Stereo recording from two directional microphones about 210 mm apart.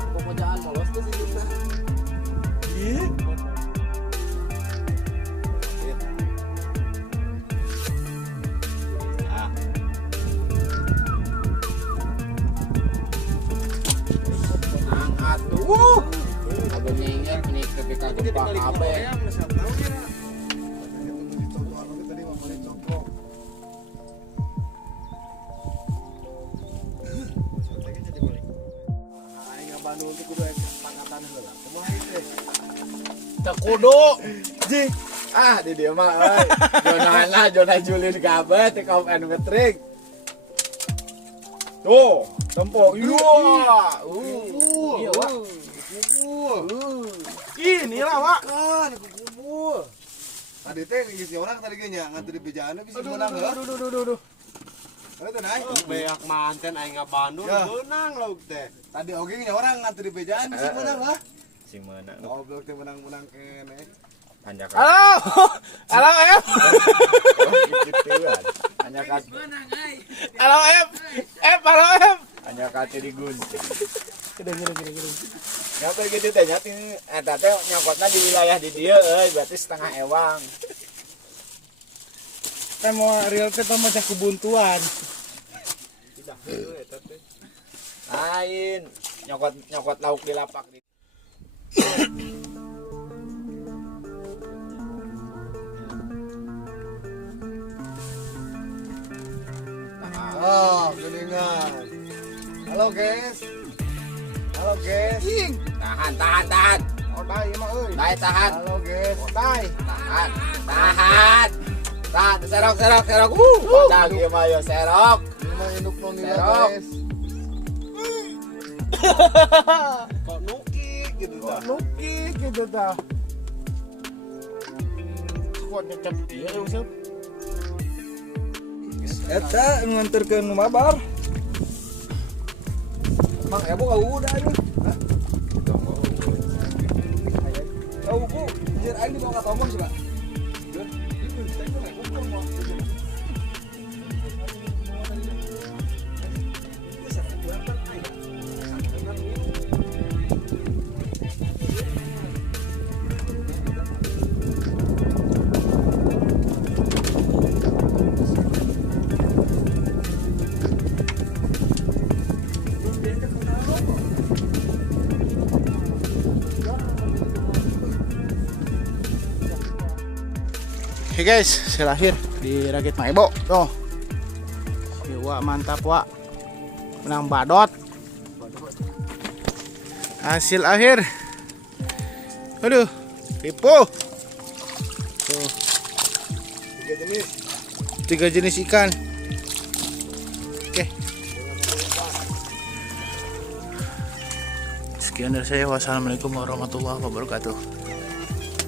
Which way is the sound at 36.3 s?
30° left (ahead or behind).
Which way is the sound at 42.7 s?
50° right (ahead or behind).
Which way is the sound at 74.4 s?
15° left (ahead or behind).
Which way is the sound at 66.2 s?
25° left (ahead or behind).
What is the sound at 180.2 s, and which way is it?
Speech, 10° left (ahead or behind).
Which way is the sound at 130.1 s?
35° left (ahead or behind).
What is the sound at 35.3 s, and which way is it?
Speech, 50° right (ahead or behind).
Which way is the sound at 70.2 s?
30° left (ahead or behind).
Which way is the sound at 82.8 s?
35° left (ahead or behind).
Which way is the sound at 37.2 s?
50° right (ahead or behind).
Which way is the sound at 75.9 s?
40° right (ahead or behind).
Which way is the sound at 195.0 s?
10° left (ahead or behind).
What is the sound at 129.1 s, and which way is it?
Speech, 45° left (ahead or behind).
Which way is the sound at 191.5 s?
5° left (ahead or behind).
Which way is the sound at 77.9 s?
40° right (ahead or behind).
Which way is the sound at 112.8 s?
50° right (ahead or behind).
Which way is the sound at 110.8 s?
35° right (ahead or behind).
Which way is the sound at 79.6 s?
45° right (ahead or behind).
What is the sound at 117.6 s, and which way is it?
Music, centre (ahead or behind).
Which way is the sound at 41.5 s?
50° right (ahead or behind).